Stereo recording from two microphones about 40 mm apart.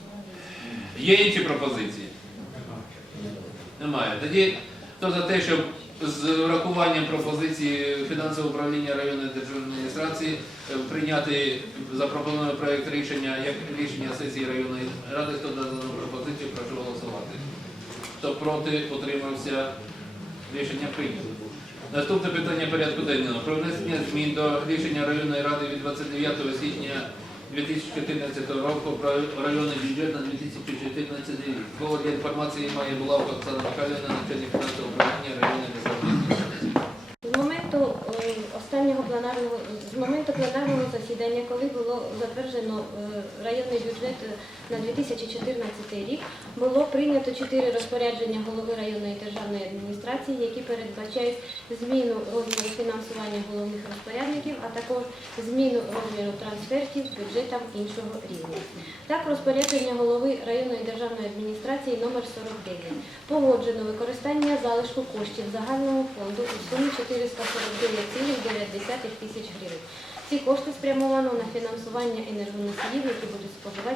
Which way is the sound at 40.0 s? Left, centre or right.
Centre.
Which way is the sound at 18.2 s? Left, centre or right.
Centre.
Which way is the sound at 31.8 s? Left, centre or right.
Centre.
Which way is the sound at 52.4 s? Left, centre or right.
Right.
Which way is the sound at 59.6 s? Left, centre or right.
Centre.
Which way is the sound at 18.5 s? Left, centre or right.
Centre.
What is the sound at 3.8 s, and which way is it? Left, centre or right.
A man's voice, centre.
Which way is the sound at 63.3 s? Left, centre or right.
Centre.